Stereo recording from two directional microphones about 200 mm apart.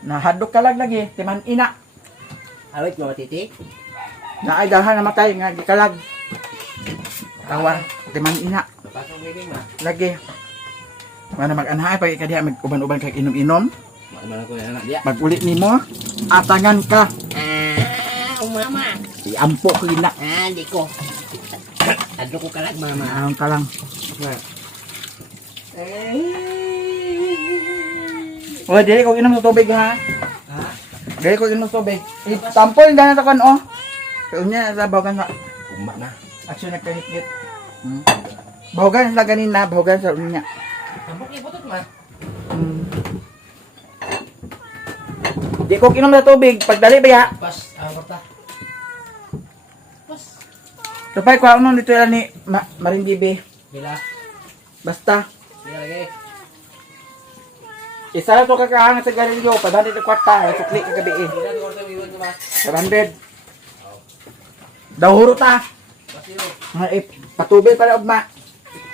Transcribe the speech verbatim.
Nahadlok ka lang lagi, timan ina. Awit mo titi. Na ay dahan namatay nga gikalag. Tawa, timan ina. Pasong living ma. Lagi. Mana mag-anhay pag ikadiha mag-uban-uban kag inom-inom. Ano ko anak dia. Pag-uli nimo, atangan ka. Ah, mama. Iampo ko ina. Ah, di ko. Adto ko kalag mama. Ang kalang. Oh, dili ko inom ng tubig ha. Ha? Dili ko inom ng tubig. Tampol na nato kan oh. Kanya sabaw kan sa umma na. Action nagkahit-hit. Hmm. Bahugan sa ganina, bahugan sa unya. Tampok ibutot man. Hmm. Di ko inom ng tubig, pagdali ba ya? Pas, awat ta. Pas. Kapay ko ano dito ni Ma Marindibe. Bila. Basta. Bila lagi. Isa lang ito kakahangat sa garilyo, padali na kwarta, sukli kagabi eh. seven hundred. Dahuro ta. Patubig para ugma.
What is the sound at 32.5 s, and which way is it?
Speech, 15° right (ahead or behind).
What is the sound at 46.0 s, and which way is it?
Speech, 10° right (ahead or behind).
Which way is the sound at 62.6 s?
10° right (ahead or behind).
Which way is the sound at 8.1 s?
15° right (ahead or behind).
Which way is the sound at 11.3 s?
15° right (ahead or behind).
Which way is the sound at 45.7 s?
15° right (ahead or behind).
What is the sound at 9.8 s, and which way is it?
Speech, 15° right (ahead or behind).